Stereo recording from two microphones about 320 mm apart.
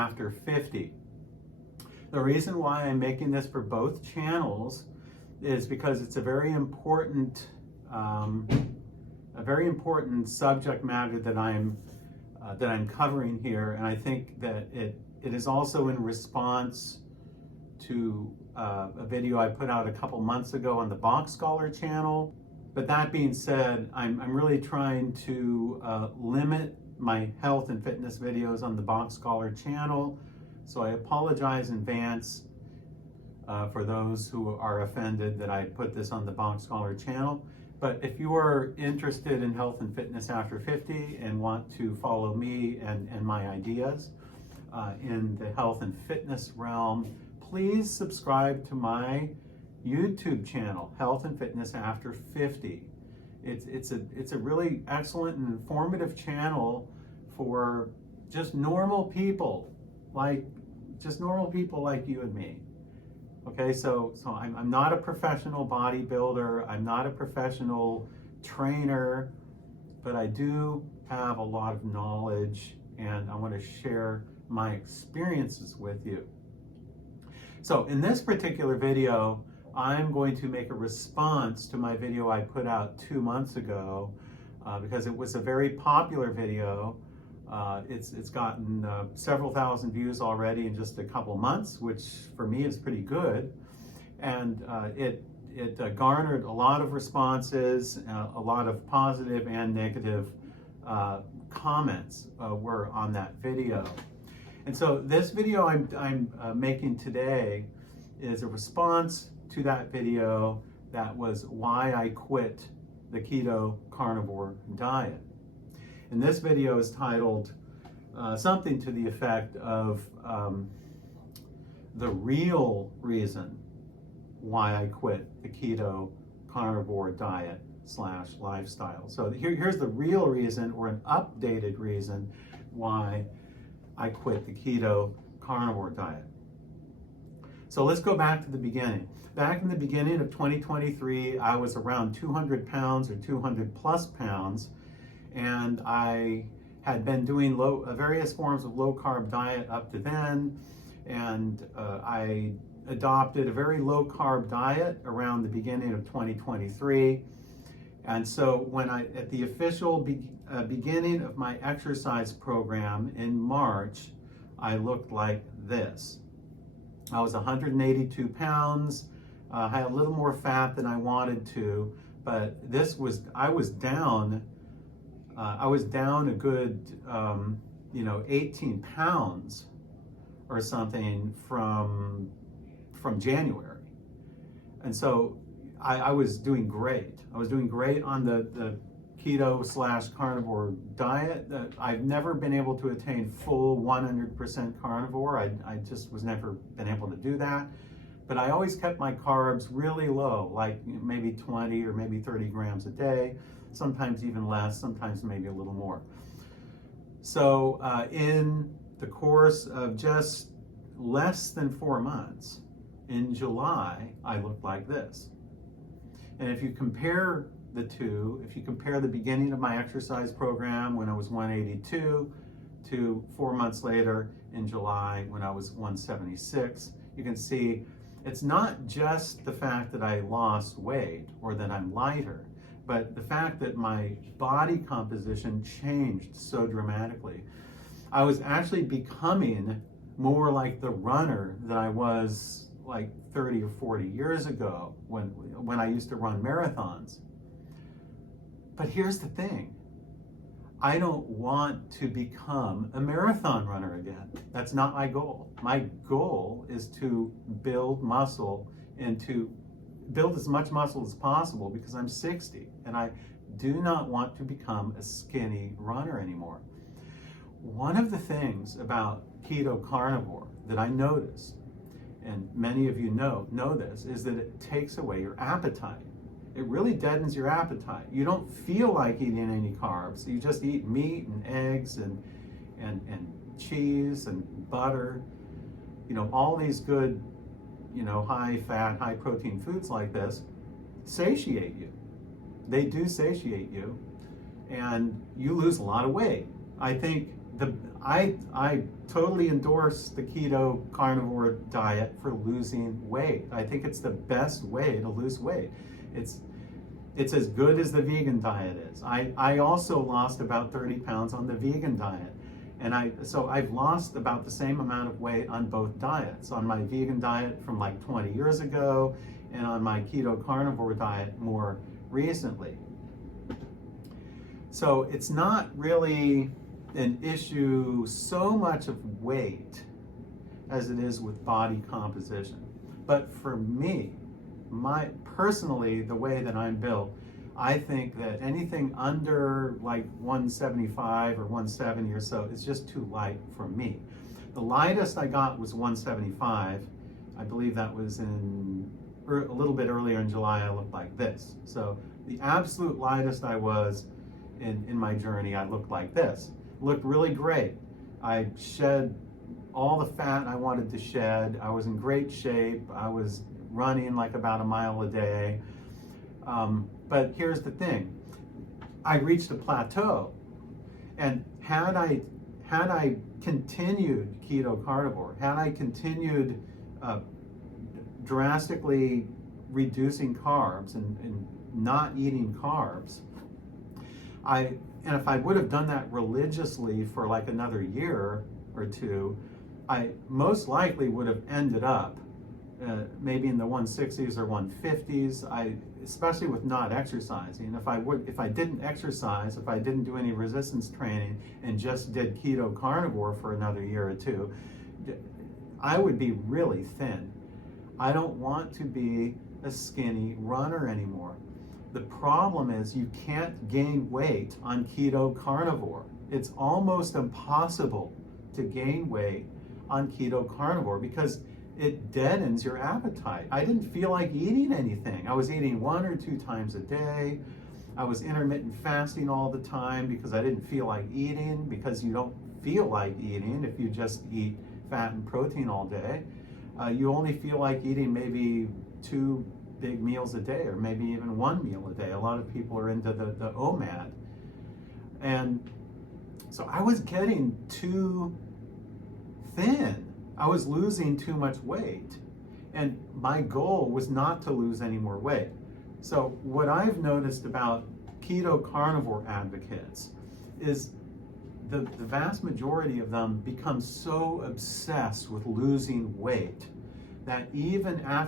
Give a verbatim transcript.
after fifty. The reason why I'm making this for both channels is because it's a very important, um, a very important subject matter that I'm uh, that I'm covering here, and I think that it it is also in response to uh, a video I put out a couple months ago on the Bach Scholar channel. But that being said, I'm I'm really trying to uh, limit my health and fitness videos on the Bach Scholar channel. So I apologize in advance uh, for those who are offended that I put this on the Bach Scholar channel. But if you are interested in health and fitness after fifty and want to follow me and, and my ideas uh, in the health and fitness realm, please subscribe to my YouTube channel, Health and Fitness After fifty. It's, it's, a, it's a really excellent and informative channel for just normal people, like just normal people like you and me. Okay, so so I'm, I'm not a professional bodybuilder, I'm not a professional trainer, but I do have a lot of knowledge and I want to share my experiences with you. So in this particular video, I'm going to make a response to my video I put out two months ago uh, because it was a very popular video. Uh, it's it's gotten uh, several thousand views already in just a couple months, which for me is pretty good, and uh, it it uh, garnered a lot of responses, uh, a lot of positive and negative uh, comments uh, were on that video, and so this video I'm I'm uh, making today is a response to that video. That was why I quit the keto carnivore diet. And this video is titled uh, something to the effect of um, the real reason why I quit the keto carnivore diet slash lifestyle. So here, here's the real reason, or an updated reason, why I quit the keto carnivore diet. So let's go back to the beginning. Back in the beginning of twenty twenty-three, I was around two hundred pounds or two hundred plus pounds, and I had been doing low, uh, various forms of low-carb diet up to then, and uh, I adopted a very low-carb diet around the beginning of twenty twenty-three. And so when I, at the official be, uh, beginning of my exercise program in March, I looked like this. I was one hundred eighty-two pounds. I uh, had a little more fat than I wanted to, but this was, I was down Uh, I was down a good, um, you know, eighteen pounds or something from from January, and so I, I was doing great. I was doing great on the, the keto slash carnivore diet. Uh, I've never been able to attain full one hundred percent carnivore. I, I just was never been able to do that. But I always kept my carbs really low, like maybe twenty or maybe thirty grams a day. Sometimes even less, sometimes maybe a little more. So uh, in the course of just less than four months, in July, I looked like this. And if you compare the two, if you compare the beginning of my exercise program when I was one eighty-two to four months later in July when I was one seventy-six, you can see it's not just the fact that I lost weight or that I'm lighter, but the fact that my body composition changed so dramatically. I was actually becoming more like the runner that I was like thirty or forty years ago when, when I used to run marathons. But here's the thing. I don't want to become a marathon runner again. That's not my goal. My goal is to build muscle and to build as much muscle as possible because I'm sixty and I do not want to become a skinny runner anymore. One of the things about keto carnivore that I noticed, and many of you know know this, is that it takes away your appetite. It really deadens your appetite. You don't feel like eating any carbs. You just eat meat and eggs and and and cheese and butter. You know, all these good, you know, high fat, high protein foods like this satiate you. They do satiate you, and you lose a lot of weight. I think the I I totally endorse the keto carnivore diet for losing weight. I think it's the best way to lose weight. It's it's as good as the vegan diet is. I, I also lost about thirty pounds on the vegan diet. And I so I've lost about the same amount of weight on both diets. On my vegan diet from like twenty years ago, and on my keto carnivore diet more recently. So it's not really an issue so much of weight as it is with body composition. But for me, my personally, the way that I'm built, I think that anything under like one seventy-five or one seventy or so is just too light for me. The lightest I got was one seventy-five. I believe that was in er, a little bit earlier in July. I looked like this. So the absolute lightest I was in, in my journey, I looked like this. Looked really great. I shed all the fat I wanted to shed. I was in great shape. I was running like about a mile a day. Um, but here's the thing. I reached a plateau. And had I had I continued keto carnivore, had I continued uh, drastically reducing carbs and, and not eating carbs, I and if I would have done that religiously for like another year or two, I most likely would have ended up uh, maybe in the one sixties or one fifties. I, especially with not exercising. If I would, if I didn't exercise, if I didn't do any resistance training and just did keto carnivore for another year or two, I would be really thin. I don't want to be a skinny runner anymore. The problem is you can't gain weight on keto carnivore. It's almost impossible to gain weight on keto carnivore because it deadens your appetite. I didn't feel like eating anything. I was eating one or two times a day. I was intermittent fasting all the time because I didn't feel like eating, because you don't feel like eating if you just eat fat and protein all day. Uh, you only feel like eating maybe two big meals a day, or maybe even one meal a day. A lot of people are into the, the O M A D. And so I was getting too thin. I was losing too much weight. And my goal was not to lose any more weight. So what I've noticed about keto carnivore advocates is the, the vast majority of them become so obsessed with losing weight that even after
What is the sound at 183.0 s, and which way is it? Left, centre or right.
Speech, centre.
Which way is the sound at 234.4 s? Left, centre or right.
Centre.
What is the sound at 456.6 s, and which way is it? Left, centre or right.
Speech, centre.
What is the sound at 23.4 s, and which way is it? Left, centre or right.
Speech, centre.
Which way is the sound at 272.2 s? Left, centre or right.
Centre.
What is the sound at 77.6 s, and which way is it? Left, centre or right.
Speech, centre.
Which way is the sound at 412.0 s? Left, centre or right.
Centre.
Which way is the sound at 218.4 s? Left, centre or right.
Centre.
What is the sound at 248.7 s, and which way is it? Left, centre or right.
Speech, centre.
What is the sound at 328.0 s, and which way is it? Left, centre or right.
Speech, centre.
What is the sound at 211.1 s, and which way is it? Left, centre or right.
Speech, centre.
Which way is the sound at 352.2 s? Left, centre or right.
Centre.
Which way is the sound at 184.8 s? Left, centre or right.
Centre.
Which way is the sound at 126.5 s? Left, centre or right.
Centre.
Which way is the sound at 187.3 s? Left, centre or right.
Centre.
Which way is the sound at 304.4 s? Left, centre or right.
Centre.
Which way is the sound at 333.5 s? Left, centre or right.
Centre.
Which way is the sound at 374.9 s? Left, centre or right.
Centre.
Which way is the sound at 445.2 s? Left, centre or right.
Centre.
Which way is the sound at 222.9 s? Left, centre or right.
Centre.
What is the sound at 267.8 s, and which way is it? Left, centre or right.
Speech, centre.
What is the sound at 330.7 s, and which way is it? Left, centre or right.
Speech, centre.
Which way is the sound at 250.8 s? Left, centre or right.
Centre.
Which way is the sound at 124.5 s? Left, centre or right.
Centre.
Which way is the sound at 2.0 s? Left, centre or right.
Centre.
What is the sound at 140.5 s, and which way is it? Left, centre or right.
Speech, centre.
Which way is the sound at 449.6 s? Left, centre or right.
Centre.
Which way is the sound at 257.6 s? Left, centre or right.
Centre.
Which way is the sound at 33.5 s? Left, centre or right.
Centre.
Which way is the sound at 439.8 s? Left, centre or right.
Centre.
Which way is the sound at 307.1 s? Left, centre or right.
Centre.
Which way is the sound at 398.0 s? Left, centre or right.
Centre.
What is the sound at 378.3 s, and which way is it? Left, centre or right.
Speech, centre.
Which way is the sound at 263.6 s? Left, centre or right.
Centre.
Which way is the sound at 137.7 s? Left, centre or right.
Centre.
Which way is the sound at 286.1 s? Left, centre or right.
Centre.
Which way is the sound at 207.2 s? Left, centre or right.
Centre.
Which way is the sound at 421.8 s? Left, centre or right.
Centre.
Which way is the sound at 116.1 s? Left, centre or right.
Centre.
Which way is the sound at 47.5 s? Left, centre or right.
Centre.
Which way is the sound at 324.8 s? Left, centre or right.
Centre.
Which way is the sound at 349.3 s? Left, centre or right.
Centre.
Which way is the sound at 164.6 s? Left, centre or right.
Centre.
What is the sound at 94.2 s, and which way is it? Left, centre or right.
Speech, centre.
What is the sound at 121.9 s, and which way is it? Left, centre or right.
Speech, centre.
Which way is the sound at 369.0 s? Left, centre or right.
Centre.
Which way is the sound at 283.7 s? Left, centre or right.
Centre.